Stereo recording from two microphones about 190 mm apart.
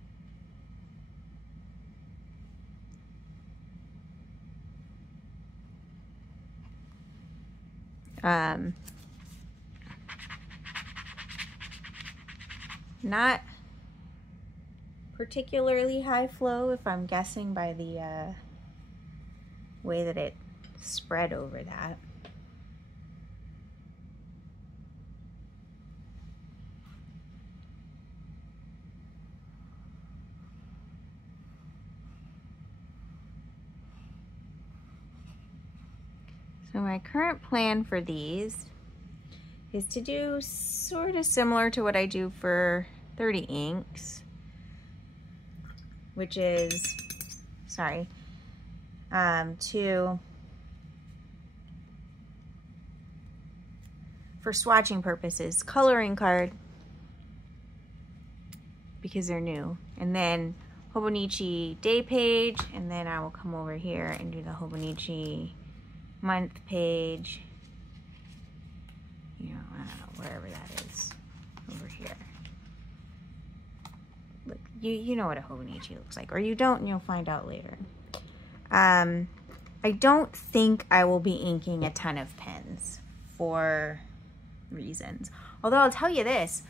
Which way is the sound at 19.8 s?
15° right (ahead or behind).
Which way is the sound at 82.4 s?
15° right (ahead or behind).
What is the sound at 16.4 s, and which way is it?
A woman's voice, 5° right (ahead or behind).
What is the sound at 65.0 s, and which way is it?
Speech, 10° right (ahead or behind).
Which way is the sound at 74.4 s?
5° right (ahead or behind).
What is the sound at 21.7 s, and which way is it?
Vehicle, 30° left (ahead or behind).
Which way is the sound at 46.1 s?
30° left (ahead or behind).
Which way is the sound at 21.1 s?
15° left (ahead or behind).